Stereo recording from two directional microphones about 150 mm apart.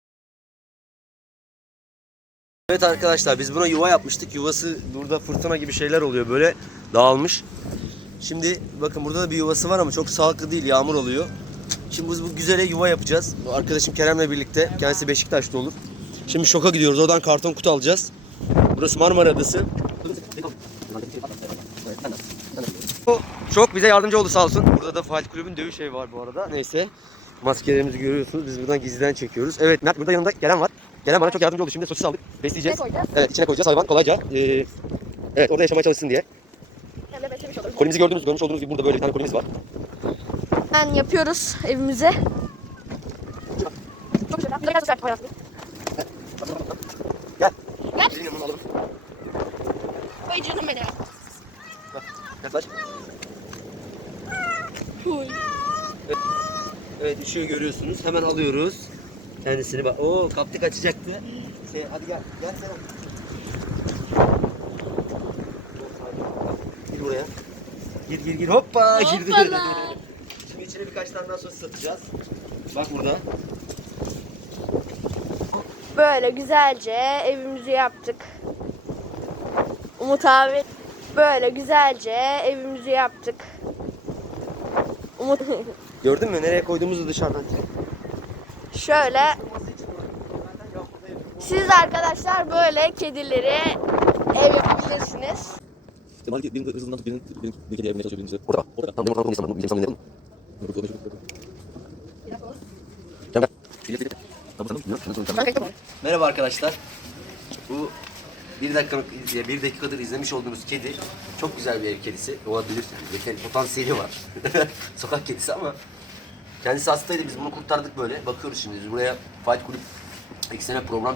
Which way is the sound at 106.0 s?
45° right (ahead or behind).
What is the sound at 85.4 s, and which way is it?
Speech, 20° right (ahead or behind).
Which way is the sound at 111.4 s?
20° right (ahead or behind).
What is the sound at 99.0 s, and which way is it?
Speech, 5° left (ahead or behind).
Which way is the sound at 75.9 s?
15° right (ahead or behind).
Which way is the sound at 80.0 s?
5° right (ahead or behind).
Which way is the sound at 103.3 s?
5° right (ahead or behind).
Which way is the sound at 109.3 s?
20° right (ahead or behind).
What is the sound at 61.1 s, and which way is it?
Speech, 40° right (ahead or behind).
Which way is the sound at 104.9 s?
20° right (ahead or behind).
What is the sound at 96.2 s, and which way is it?
A man's voice, 55° right (ahead or behind).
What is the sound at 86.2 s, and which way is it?
Speech, 10° right (ahead or behind).